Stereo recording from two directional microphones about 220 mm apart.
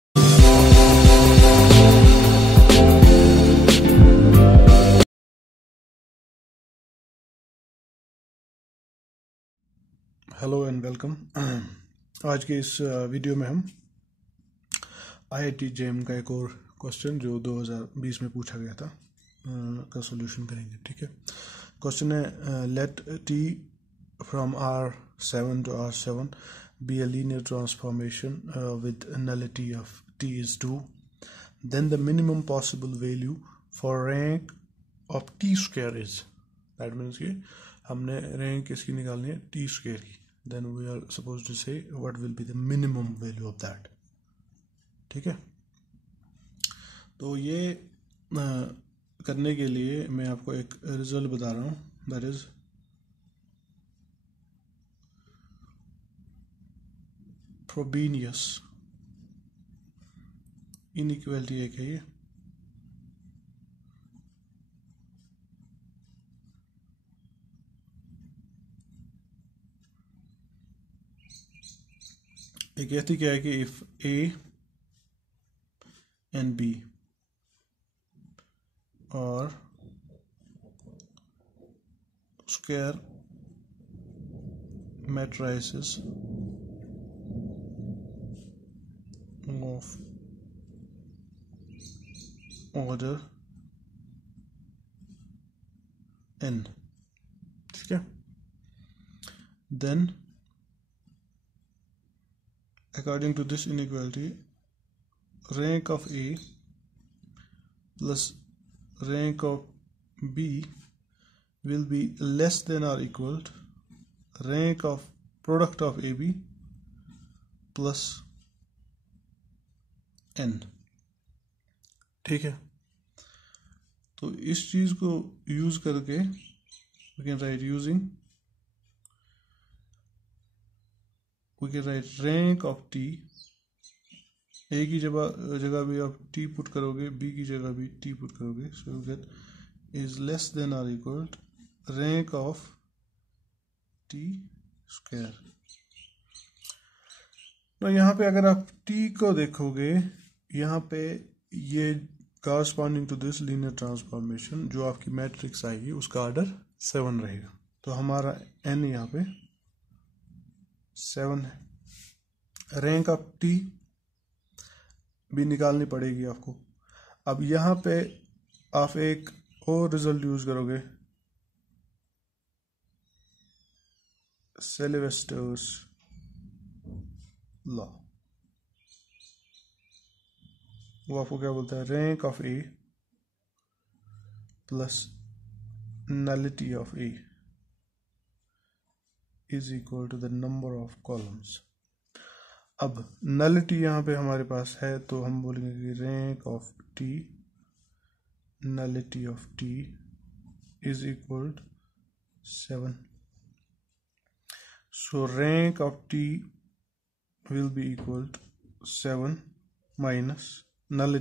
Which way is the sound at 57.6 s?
20° right (ahead or behind).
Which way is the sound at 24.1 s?
15° right (ahead or behind).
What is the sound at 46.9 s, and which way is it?
A man's voice, 20° right (ahead or behind).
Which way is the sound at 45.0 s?
15° right (ahead or behind).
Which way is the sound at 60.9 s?
25° right (ahead or behind).